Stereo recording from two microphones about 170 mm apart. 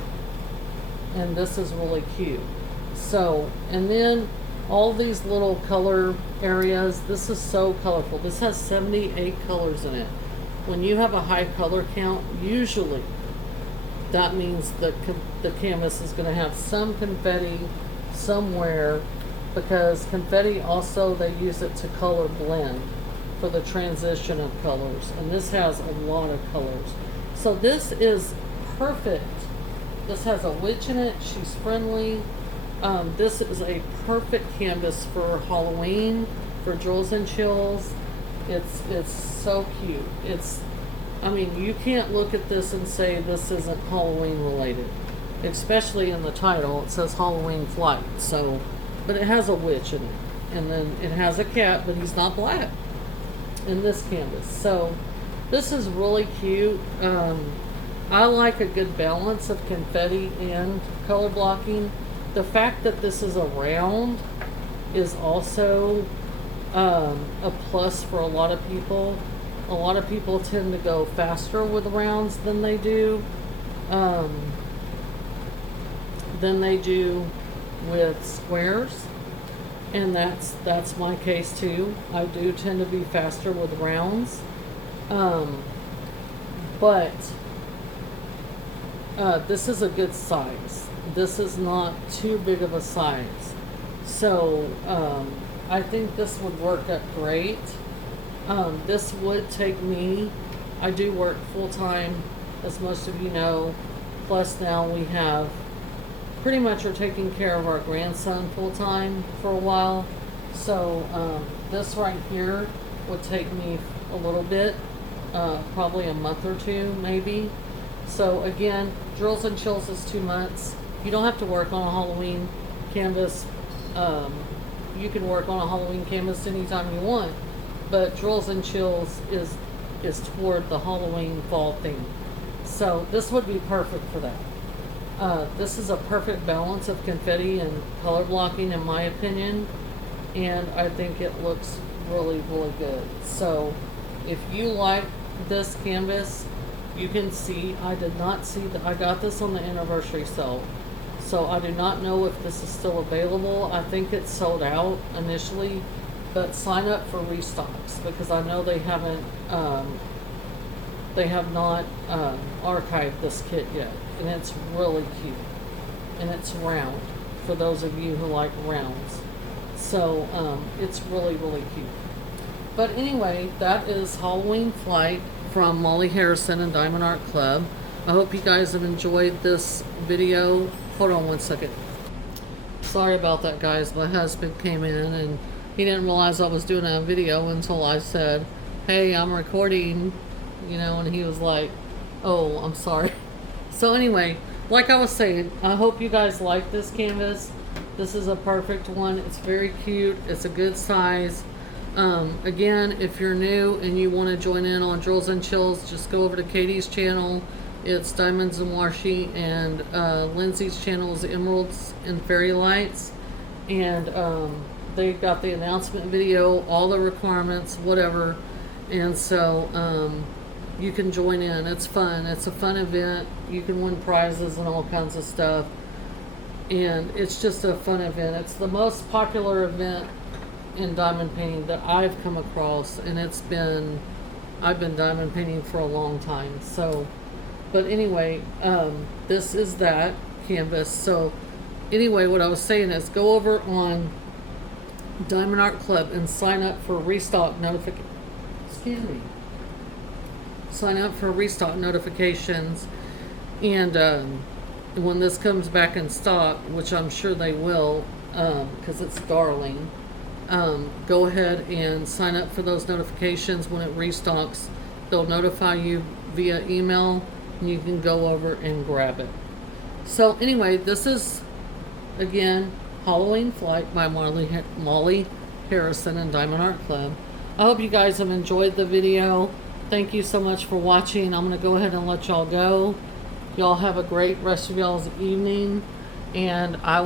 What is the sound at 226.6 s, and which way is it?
Speech, 70° right (ahead or behind).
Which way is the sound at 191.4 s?
45° right (ahead or behind).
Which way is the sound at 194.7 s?
80° right.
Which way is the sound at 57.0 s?
60° right (ahead or behind).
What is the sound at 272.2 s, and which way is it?
Speech, 55° right (ahead or behind).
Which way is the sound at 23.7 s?
30° right (ahead or behind).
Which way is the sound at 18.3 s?
20° right (ahead or behind).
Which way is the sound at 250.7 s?
60° right (ahead or behind).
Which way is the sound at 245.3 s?
70° right (ahead or behind).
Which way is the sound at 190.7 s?
75° right (ahead or behind).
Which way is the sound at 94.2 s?
50° right (ahead or behind).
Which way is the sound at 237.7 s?
50° right (ahead or behind).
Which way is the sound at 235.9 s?
40° right (ahead or behind).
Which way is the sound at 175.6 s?
65° right (ahead or behind).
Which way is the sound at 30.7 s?
30° right (ahead or behind).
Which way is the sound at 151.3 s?
40° right (ahead or behind).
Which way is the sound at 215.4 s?
45° right (ahead or behind).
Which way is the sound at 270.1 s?
60° right (ahead or behind).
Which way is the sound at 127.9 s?
35° right (ahead or behind).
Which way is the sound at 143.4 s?
30° right (ahead or behind).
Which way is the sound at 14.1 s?
50° right (ahead or behind).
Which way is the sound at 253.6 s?
75° right (ahead or behind).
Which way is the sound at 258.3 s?
55° right (ahead or behind).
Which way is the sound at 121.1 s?
40° right (ahead or behind).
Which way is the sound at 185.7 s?
60° right (ahead or behind).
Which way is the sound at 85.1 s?
35° right (ahead or behind).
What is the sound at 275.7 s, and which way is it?
A woman's voice, 85° right.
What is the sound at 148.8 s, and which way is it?
Speech, 40° right (ahead or behind).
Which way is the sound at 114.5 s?
40° right (ahead or behind).